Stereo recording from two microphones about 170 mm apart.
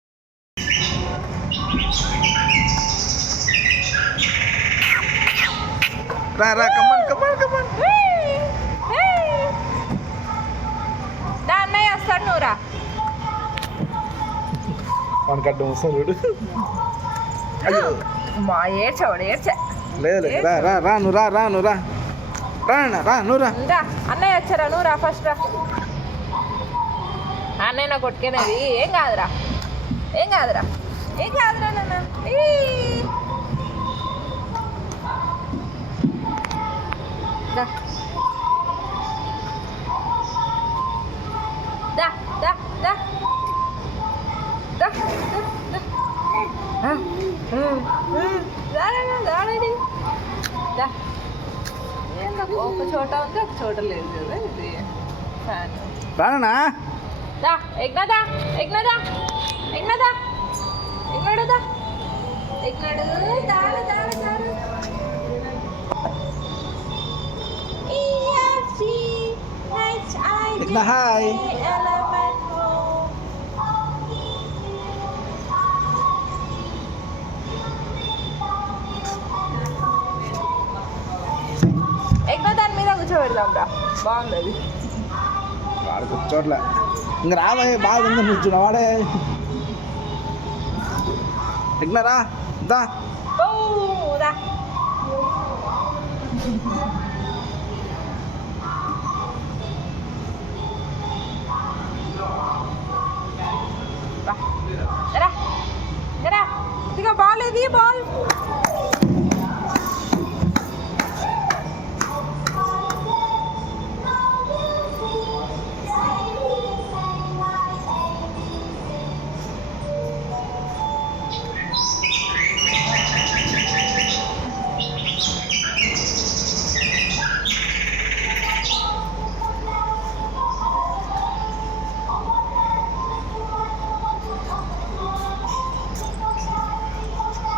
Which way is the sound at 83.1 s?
15° left (ahead or behind).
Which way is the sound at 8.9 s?
5° left (ahead or behind).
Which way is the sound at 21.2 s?
5° right (ahead or behind).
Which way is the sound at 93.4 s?
15° left (ahead or behind).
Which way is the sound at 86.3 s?
15° left (ahead or behind).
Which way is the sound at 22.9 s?
10° right (ahead or behind).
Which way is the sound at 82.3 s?
25° left (ahead or behind).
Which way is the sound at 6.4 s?
5° left (ahead or behind).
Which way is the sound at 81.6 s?
50° right (ahead or behind).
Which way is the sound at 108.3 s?
50° right (ahead or behind).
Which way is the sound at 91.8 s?
35° left (ahead or behind).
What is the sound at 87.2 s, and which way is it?
Speech, 35° left (ahead or behind).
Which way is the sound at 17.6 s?
10° left (ahead or behind).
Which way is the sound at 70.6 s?
35° left (ahead or behind).